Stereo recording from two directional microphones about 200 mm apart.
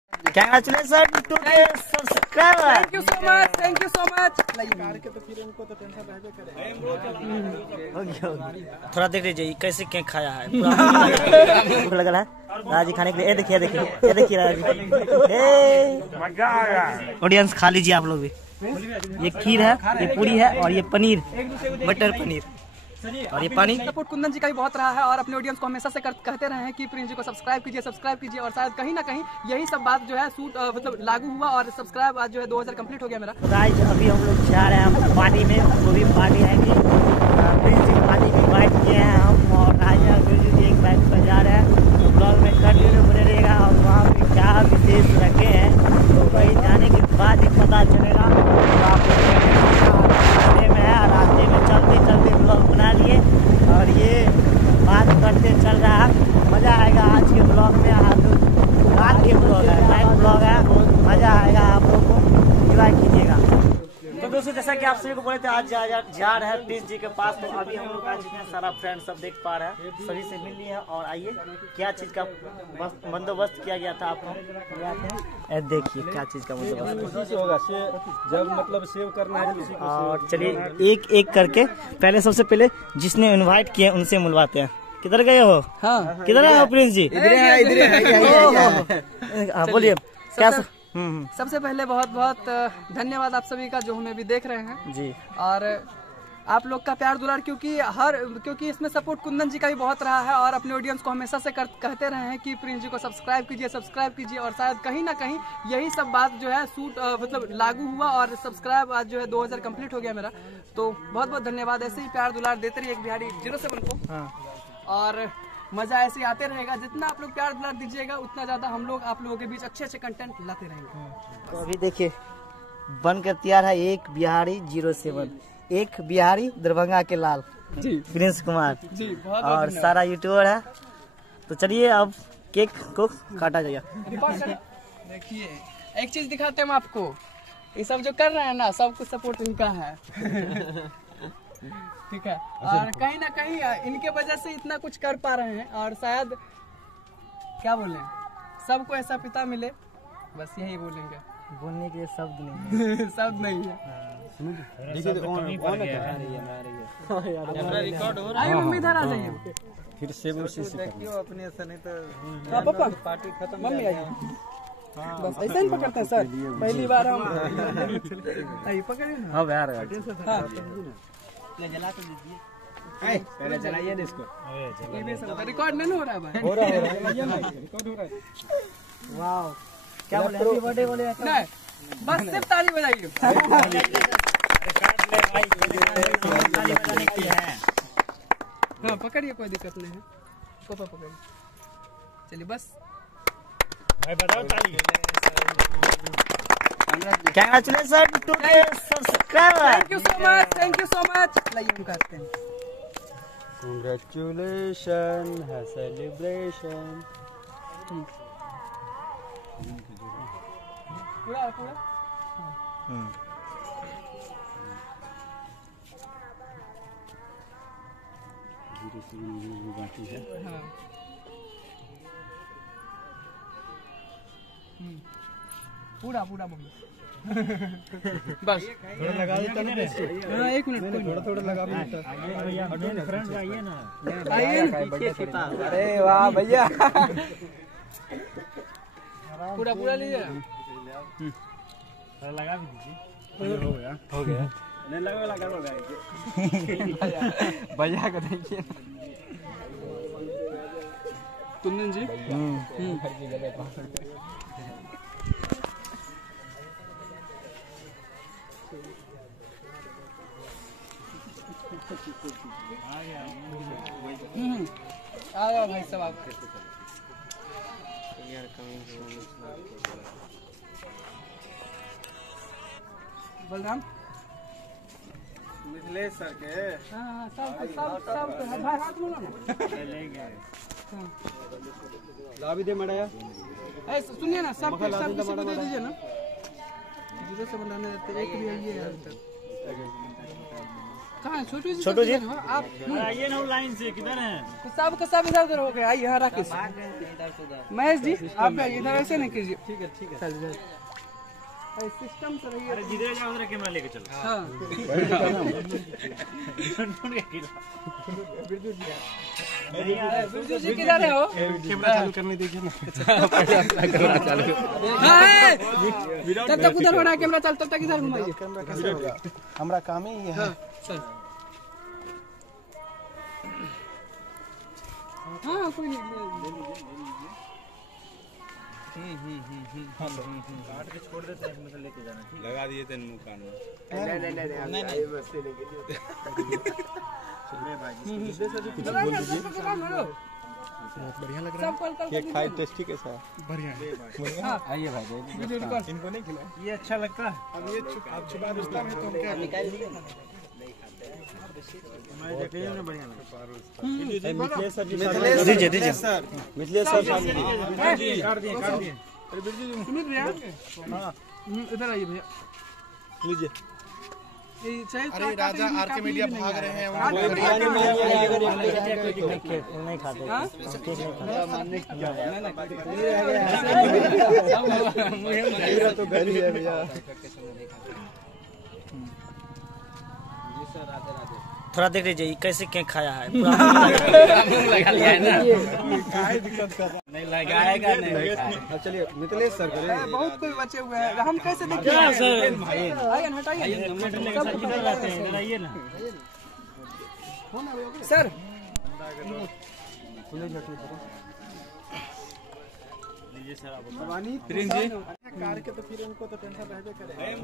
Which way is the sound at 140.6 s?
25° left (ahead or behind).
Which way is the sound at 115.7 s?
10° left (ahead or behind).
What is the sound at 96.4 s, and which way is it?
Speech, centre (ahead or behind).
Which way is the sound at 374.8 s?
40° left (ahead or behind).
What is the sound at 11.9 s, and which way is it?
Speech, 15° right (ahead or behind).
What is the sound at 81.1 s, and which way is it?
Speech, 35° left (ahead or behind).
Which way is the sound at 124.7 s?
10° left (ahead or behind).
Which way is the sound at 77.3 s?
20° left (ahead or behind).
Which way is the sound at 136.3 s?
30° left (ahead or behind).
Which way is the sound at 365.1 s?
40° left (ahead or behind).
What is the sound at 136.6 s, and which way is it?
Speech, 10° left (ahead or behind).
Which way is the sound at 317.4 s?
20° right (ahead or behind).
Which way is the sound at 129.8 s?
Centre (ahead or behind).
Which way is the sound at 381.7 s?
Centre (ahead or behind).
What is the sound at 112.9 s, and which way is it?
A man's voice, 10° right (ahead or behind).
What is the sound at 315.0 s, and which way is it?
Speech, 55° left (ahead or behind).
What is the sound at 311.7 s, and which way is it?
Speech, 20° right (ahead or behind).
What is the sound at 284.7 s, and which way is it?
Speech, 40° right (ahead or behind).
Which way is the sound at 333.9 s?
20° left (ahead or behind).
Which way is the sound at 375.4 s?
35° right (ahead or behind).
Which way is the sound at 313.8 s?
45° right (ahead or behind).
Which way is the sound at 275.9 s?
10° right (ahead or behind).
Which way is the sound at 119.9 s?
10° left (ahead or behind).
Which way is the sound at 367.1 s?
25° right (ahead or behind).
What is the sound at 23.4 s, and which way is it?
A man's voice, 10° right (ahead or behind).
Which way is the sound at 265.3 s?
30° left (ahead or behind).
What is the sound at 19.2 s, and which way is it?
A man's voice, 5° right (ahead or behind).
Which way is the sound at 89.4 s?
25° left (ahead or behind).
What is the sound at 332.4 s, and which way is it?
Speech, 50° left (ahead or behind).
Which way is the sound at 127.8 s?
20° left (ahead or behind).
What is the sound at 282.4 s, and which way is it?
Speech, 40° right (ahead or behind).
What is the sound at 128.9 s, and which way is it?
Speech, 30° left (ahead or behind).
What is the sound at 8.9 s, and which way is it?
A man's voice, centre (ahead or behind).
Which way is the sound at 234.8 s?
5° right (ahead or behind).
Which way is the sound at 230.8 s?
40° right (ahead or behind).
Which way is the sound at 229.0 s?
40° right (ahead or behind).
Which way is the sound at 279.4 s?
40° right (ahead or behind).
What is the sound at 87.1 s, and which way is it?
Speech, 60° left (ahead or behind).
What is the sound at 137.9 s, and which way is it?
Speech, 30° left (ahead or behind).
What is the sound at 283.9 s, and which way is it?
Speech, 35° left (ahead or behind).